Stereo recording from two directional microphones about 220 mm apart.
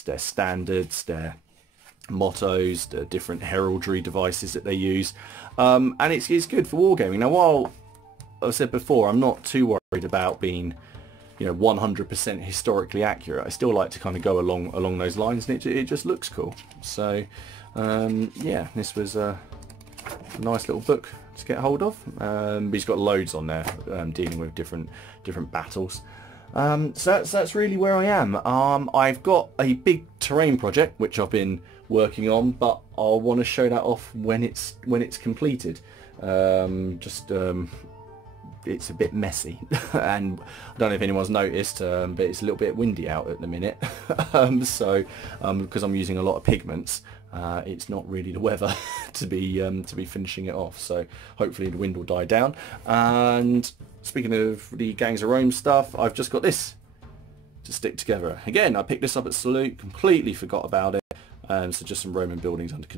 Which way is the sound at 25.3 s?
5° right (ahead or behind).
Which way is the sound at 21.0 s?
10° right (ahead or behind).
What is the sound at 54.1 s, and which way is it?
Speech, 10° right (ahead or behind).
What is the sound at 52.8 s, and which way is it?
Speech, 50° right (ahead or behind).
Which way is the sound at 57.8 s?
25° right (ahead or behind).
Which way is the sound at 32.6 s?
10° right (ahead or behind).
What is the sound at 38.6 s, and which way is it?
Speech, 5° right (ahead or behind).